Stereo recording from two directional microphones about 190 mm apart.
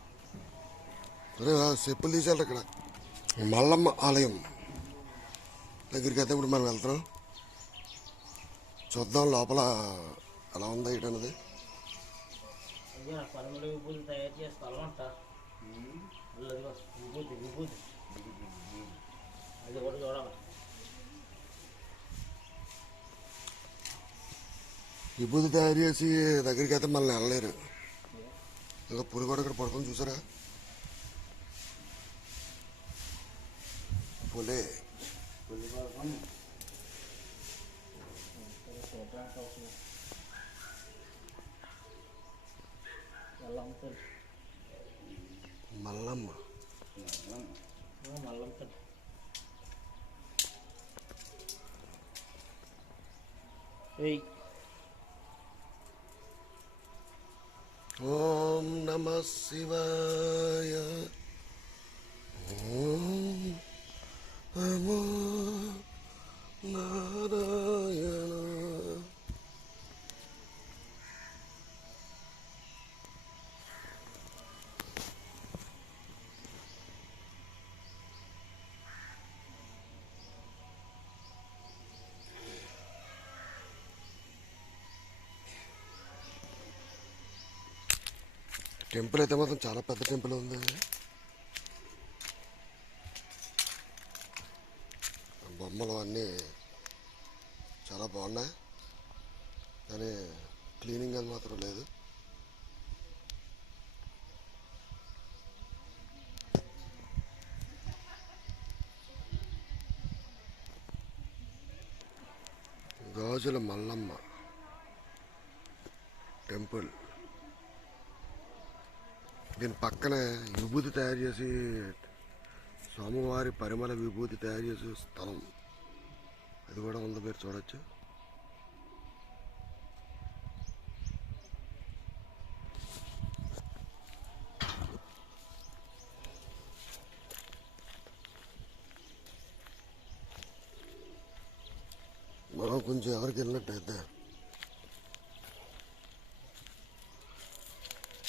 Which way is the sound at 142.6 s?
15° right (ahead or behind).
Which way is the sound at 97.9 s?
10° right (ahead or behind).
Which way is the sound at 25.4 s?
25° right (ahead or behind).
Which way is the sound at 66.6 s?
25° right (ahead or behind).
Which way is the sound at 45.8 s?
30° right (ahead or behind).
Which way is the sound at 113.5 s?
10° left (ahead or behind).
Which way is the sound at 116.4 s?
10° right (ahead or behind).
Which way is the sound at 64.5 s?
15° right (ahead or behind).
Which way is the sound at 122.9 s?
10° right (ahead or behind).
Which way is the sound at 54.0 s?
40° right (ahead or behind).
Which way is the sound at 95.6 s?
10° right (ahead or behind).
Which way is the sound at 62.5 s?
15° right (ahead or behind).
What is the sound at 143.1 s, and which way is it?
Speech, 15° right (ahead or behind).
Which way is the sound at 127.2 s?
Centre (ahead or behind).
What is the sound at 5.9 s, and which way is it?
Speech, 5° right (ahead or behind).